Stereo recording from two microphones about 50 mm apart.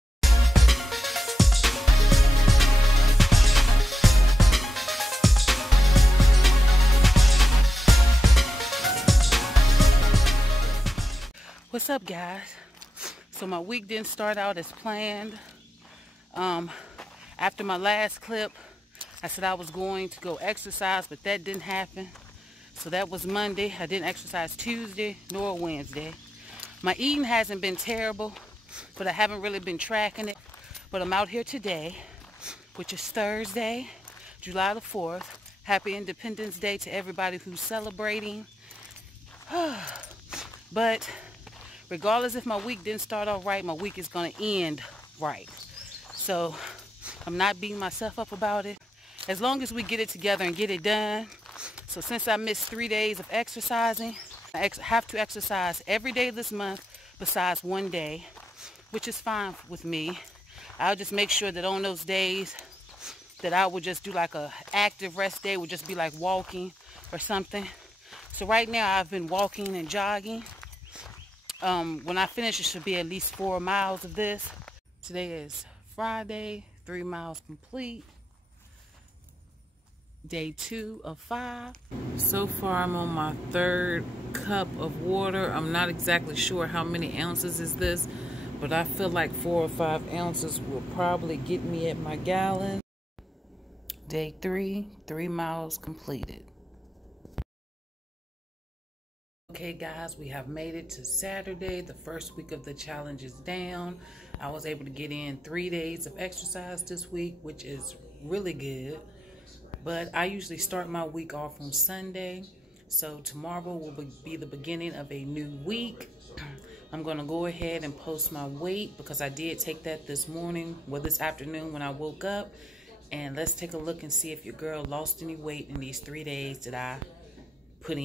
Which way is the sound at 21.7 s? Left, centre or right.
Right.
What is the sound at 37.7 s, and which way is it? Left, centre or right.
Speech, centre.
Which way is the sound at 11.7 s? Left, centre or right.
Centre.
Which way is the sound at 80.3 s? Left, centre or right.
Centre.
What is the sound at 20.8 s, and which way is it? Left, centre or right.
Speech, right.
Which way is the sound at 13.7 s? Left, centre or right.
Centre.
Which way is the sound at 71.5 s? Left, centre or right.
Centre.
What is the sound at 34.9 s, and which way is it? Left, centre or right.
Speech, left.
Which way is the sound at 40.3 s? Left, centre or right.
Centre.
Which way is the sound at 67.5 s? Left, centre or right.
Centre.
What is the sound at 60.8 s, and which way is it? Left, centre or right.
Speech, centre.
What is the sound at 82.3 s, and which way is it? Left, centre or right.
Speech, right.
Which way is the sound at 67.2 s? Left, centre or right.
Right.